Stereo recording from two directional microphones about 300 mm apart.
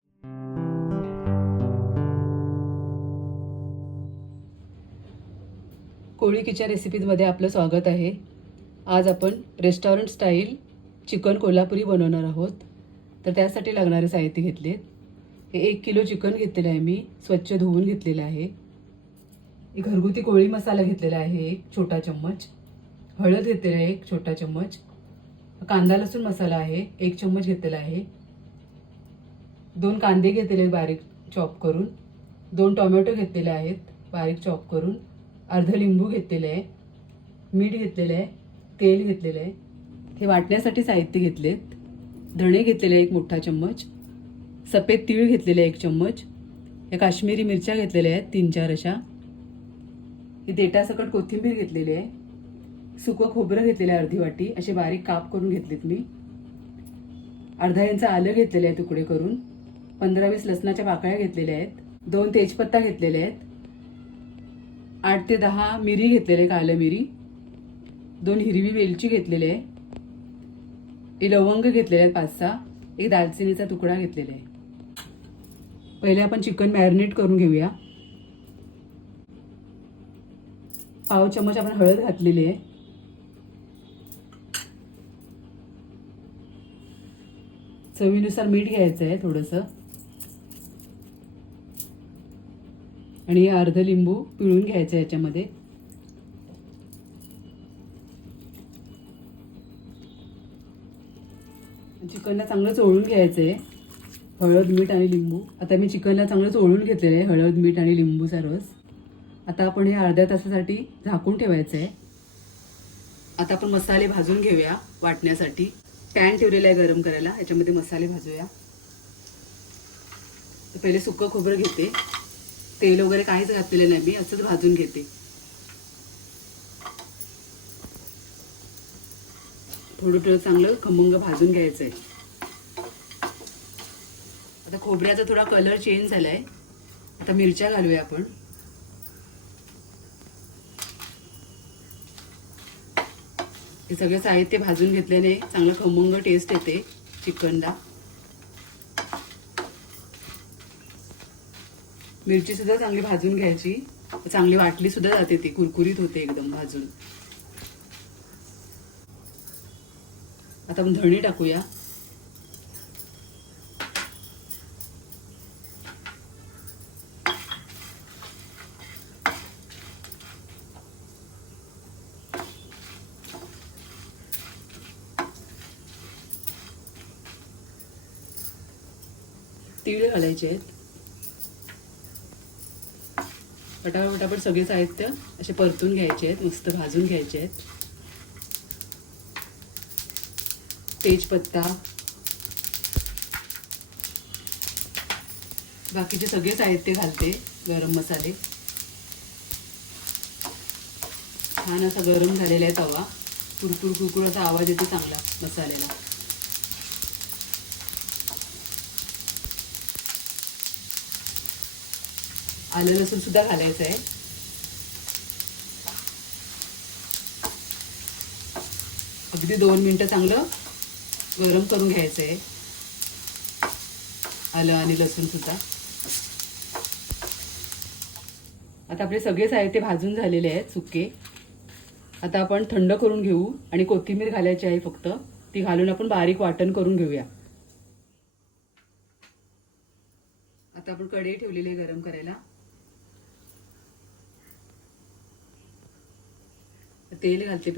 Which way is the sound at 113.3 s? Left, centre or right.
Left.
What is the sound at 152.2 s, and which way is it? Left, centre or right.
Speech, left.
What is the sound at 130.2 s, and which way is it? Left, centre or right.
Speech, left.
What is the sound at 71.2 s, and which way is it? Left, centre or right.
Speech, centre.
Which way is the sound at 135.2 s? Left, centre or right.
Left.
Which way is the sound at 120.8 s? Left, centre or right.
Left.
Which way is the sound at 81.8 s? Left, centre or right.
Centre.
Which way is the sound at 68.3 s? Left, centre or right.
Centre.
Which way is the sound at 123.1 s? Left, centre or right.
Left.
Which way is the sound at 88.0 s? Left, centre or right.
Centre.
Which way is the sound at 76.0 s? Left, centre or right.
Left.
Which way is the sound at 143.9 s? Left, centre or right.
Left.